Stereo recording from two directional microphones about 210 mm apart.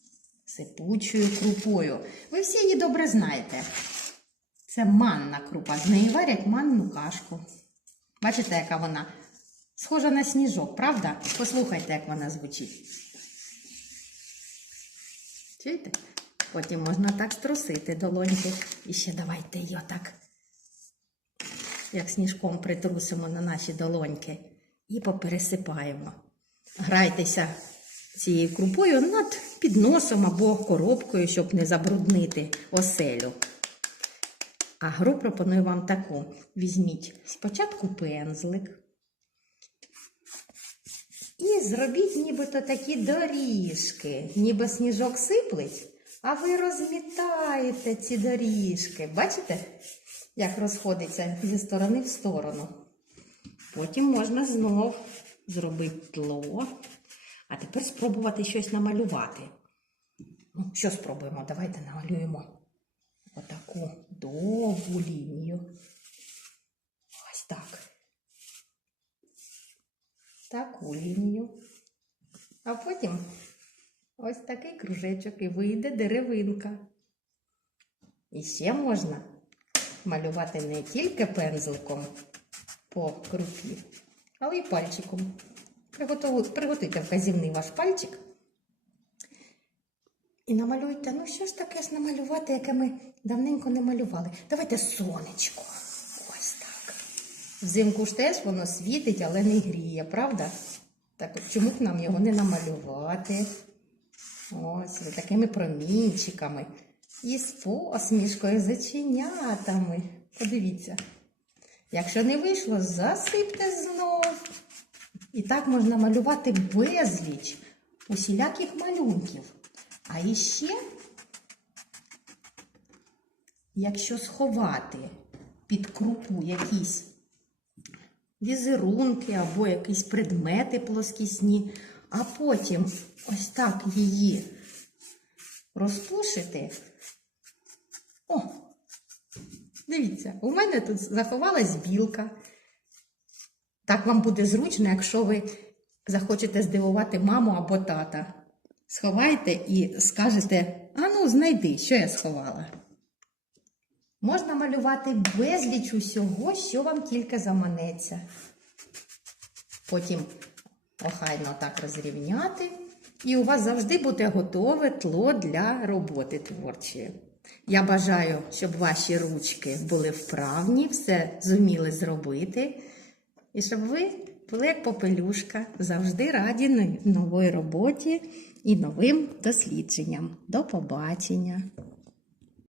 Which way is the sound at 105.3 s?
50° left (ahead or behind).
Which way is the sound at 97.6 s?
50° left (ahead or behind).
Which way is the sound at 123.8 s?
55° left (ahead or behind).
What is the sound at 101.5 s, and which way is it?
A woman's voice, 50° left (ahead or behind).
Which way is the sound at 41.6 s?
50° left (ahead or behind).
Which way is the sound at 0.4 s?
55° left (ahead or behind).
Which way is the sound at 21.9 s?
55° left (ahead or behind).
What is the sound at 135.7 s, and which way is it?
Speech, 55° left (ahead or behind).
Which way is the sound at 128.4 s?
55° left (ahead or behind).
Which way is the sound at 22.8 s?
55° left (ahead or behind).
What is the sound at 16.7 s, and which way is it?
A woman's voice, 55° left (ahead or behind).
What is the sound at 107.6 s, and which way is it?
A woman's voice, 50° left (ahead or behind).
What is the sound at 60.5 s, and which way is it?
A woman's voice, 50° left (ahead or behind).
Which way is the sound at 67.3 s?
40° left (ahead or behind).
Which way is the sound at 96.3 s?
50° left (ahead or behind).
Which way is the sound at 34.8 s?
55° left (ahead or behind).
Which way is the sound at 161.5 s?
55° left (ahead or behind).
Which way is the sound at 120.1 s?
50° left (ahead or behind).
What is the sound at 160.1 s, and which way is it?
A woman's voice, 55° left (ahead or behind).